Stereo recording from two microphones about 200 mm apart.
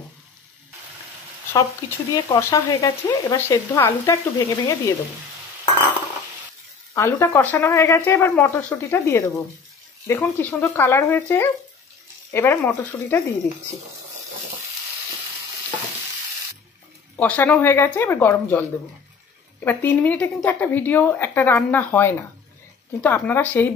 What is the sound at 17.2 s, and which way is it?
Speech, 10° left (ahead or behind).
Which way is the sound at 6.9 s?
15° left (ahead or behind).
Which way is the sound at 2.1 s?
15° left (ahead or behind).